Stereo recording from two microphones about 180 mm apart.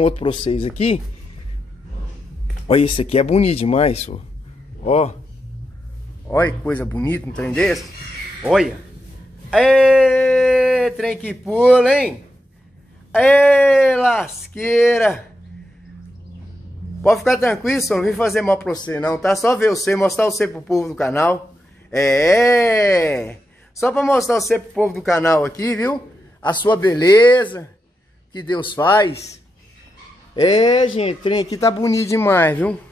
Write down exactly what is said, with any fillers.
Outro pra vocês aqui. Olha, esse aqui é bonito demais, ó. Ó. Olha que coisa bonita, um trem desse. Olha. Ê, trem que pula, hein? Ê, lasqueira. Pode ficar tranquilo, só não vim fazer mal pra você não, tá? Só ver você, mostrar você pro povo do canal. É. Só pra mostrar você pro povo do canal aqui, viu? A sua beleza. Que Deus faz. É, gente, o trem aqui tá bonito demais, viu?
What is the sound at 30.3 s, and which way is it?
Speech, 25° left (ahead or behind).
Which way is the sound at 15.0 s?
10° left (ahead or behind).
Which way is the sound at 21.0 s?
15° left (ahead or behind).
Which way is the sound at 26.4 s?
25° left (ahead or behind).